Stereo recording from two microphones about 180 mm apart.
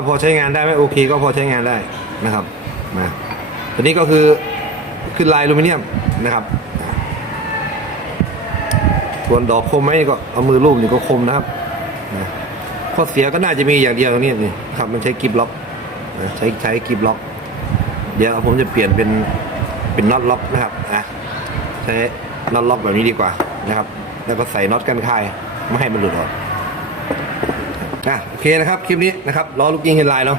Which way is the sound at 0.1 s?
45° right (ahead or behind).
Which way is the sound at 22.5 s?
40° right (ahead or behind).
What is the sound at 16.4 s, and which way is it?
A man's voice, 50° right (ahead or behind).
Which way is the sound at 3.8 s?
40° right (ahead or behind).